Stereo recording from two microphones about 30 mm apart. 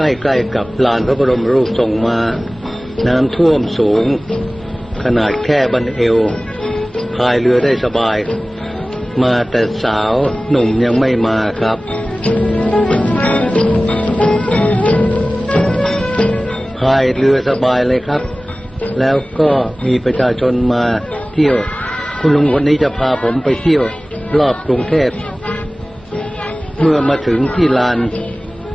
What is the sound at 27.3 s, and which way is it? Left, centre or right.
A man's voice, centre.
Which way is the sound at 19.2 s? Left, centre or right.
Left.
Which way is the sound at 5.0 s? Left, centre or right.
Centre.